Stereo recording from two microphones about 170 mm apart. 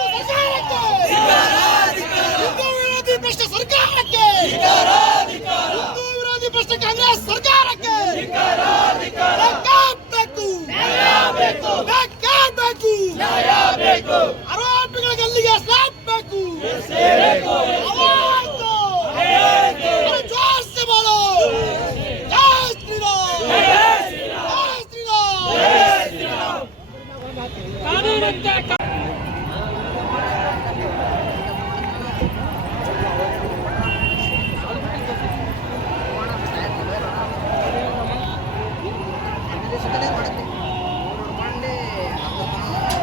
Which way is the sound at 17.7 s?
30° left (ahead or behind).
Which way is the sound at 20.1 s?
35° left (ahead or behind).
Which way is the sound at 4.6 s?
30° left (ahead or behind).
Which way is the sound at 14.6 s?
30° left (ahead or behind).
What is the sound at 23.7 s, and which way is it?
Battle cry, 30° left (ahead or behind).